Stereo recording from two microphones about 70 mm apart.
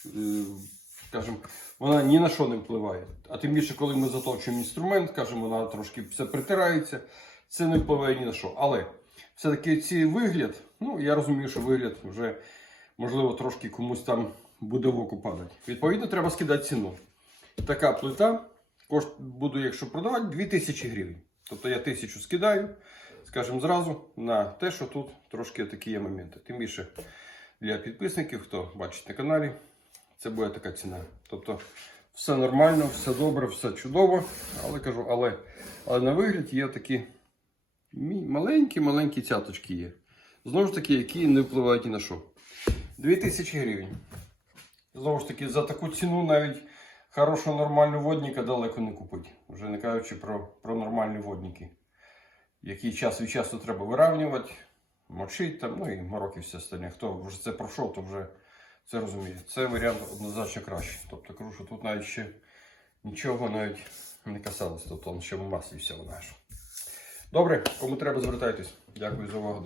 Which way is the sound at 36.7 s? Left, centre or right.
Right.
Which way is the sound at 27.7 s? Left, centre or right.
Centre.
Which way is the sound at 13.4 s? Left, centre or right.
Centre.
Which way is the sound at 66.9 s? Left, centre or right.
Centre.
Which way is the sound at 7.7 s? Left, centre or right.
Centre.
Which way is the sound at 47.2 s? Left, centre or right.
Centre.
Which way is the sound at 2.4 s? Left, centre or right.
Centre.